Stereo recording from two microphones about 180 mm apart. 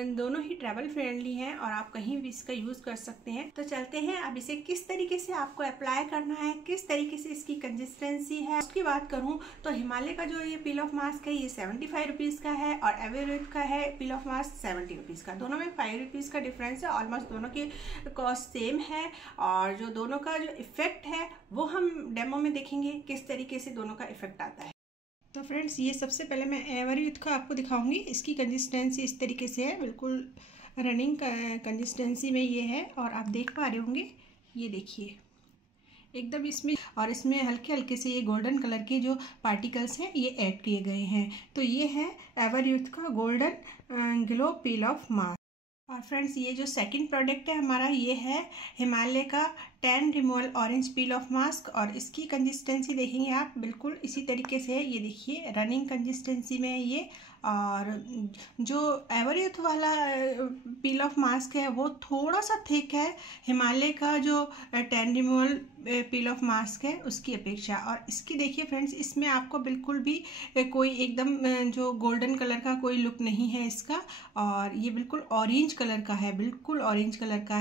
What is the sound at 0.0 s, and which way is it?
Speech, centre (ahead or behind).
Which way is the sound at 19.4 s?
Centre (ahead or behind).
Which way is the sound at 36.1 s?
30° left (ahead or behind).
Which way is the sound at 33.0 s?
45° left (ahead or behind).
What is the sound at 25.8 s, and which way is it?
Speech, 35° left (ahead or behind).